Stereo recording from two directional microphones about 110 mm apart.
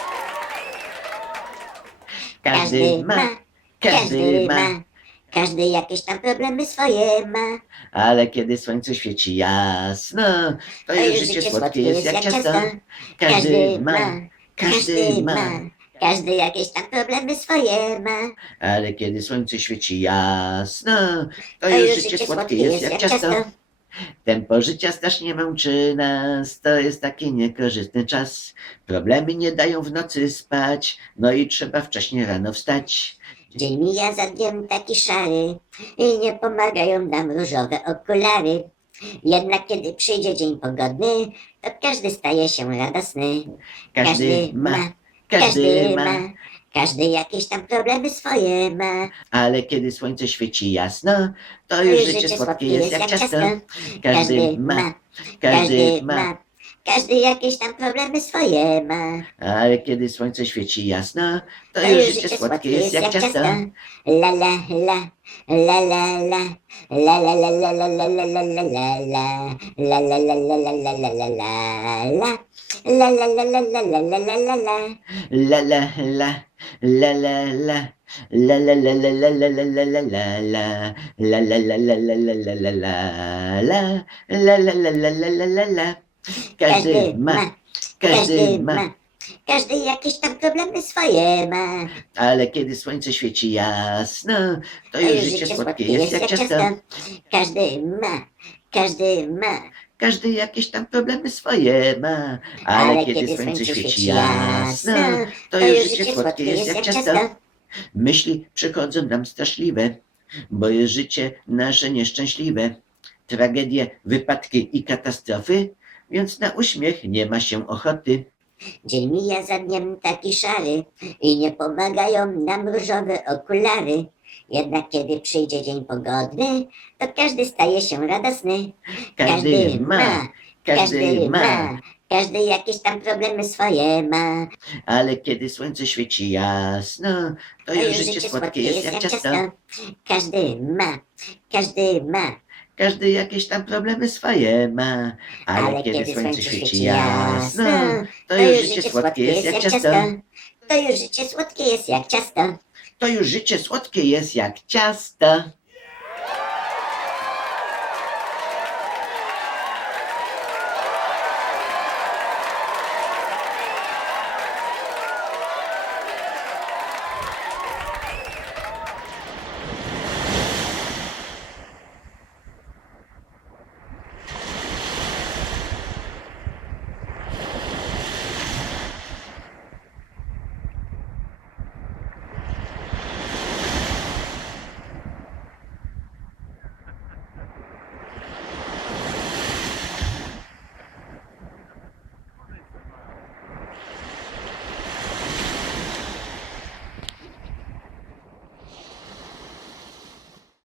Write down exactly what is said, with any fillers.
Każdy ma, każdy ma, każdy jakieś tam problemy swoje ma. Ale kiedy słońce świeci jasno, to już życie słodkie jest jak ciasto. Każdy ma, każdy ma, każdy jakieś tam problemy swoje ma. Ale kiedy słońce świeci jasno, to już życie słodkie jest jak ciasto. Tempo życia strasznie męczy nas, to jest taki niekorzystny czas. Problemy nie dają w nocy spać, no i trzeba wcześnie rano wstać. Dzień mija za dniem taki szary i nie pomagają nam różowe okulary. Jednak kiedy przyjdzie dzień pogodny, to każdy staje się radosny. Każdy ma, każdy ma, każdy jakieś tam problemy swoje ma. Ale kiedy słońce świeci jasno, to już życie słodkie jest jak ciasto. Każdy ma, każdy ma, każdy jakieś tam problemy swoje ma. Ale kiedy słońce świeci jasno, to już życie słodkie jest jak ciasto. La la la, la la la, la la la la la la la la la la la la la la la la la la la la. La la la la la la la la la la. La la la, la la la. La la la la la la la la la la. La la la la la la la la la la. La la la la la la la la. Każdy ma, każdy ma, każdy jakieś tam problemy swoje ma. Ale kiedy słońce świeci jasno, to już życie słodkie jest jak ciasto. Każdy ma, każdy ma, każdy jakieś tam problemy swoje ma. Ale kiedy słońce świeci jasno, to już życie słodkie jest jak ciasto. Myśli przychodzą nam straszliwe, bo jest życie nasze nieszczęśliwe. Tragedie, wypadki i katastrofy, więc na uśmiech nie ma się ochoty. Dzień mija za dniem taki szary i nie pomagają nam różowe okulary. Jednak kiedy przyjdzie dzień pogodny, to każdy staje się radosny. Każdy ma, każdy ma, każdy jakieś tam problemy swoje ma. Ale kiedy słońce świeci jasno, to już życie słodkie jest jak ciasto. Każdy ma, każdy ma, każdy jakieś tam problemy swoje ma. Ale, Ale kiedy, kiedy słońce świeci jasno, to już życie słodkie jest jak ciasto. To już życie słodkie jest jak ciasto. To już życie słodkie jest jak ciasto.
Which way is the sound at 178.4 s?
30° right (ahead or behind).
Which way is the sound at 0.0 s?
Centre (ahead or behind).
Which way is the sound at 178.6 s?
15° right (ahead or behind).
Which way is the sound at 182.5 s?
35° right (ahead or behind).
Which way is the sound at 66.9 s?
15° left (ahead or behind).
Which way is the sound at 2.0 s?
15° left (ahead or behind).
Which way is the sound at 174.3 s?
40° right (ahead or behind).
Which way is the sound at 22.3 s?
15° left (ahead or behind).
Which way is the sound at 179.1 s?
5° left (ahead or behind).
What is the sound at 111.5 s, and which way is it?
Speech, 15° left (ahead or behind).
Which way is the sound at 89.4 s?
15° left (ahead or behind).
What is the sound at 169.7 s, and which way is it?
Waves, 40° right (ahead or behind).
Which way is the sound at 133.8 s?
15° left (ahead or behind).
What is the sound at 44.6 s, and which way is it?
A woman's voice, 15° left (ahead or behind).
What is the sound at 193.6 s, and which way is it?
Waves, 40° right (ahead or behind).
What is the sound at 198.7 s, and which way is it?
Waves, 35° right (ahead or behind).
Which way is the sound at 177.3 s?
40° right (ahead or behind).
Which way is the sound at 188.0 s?
35° right (ahead or behind).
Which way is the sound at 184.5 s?
Centre (ahead or behind).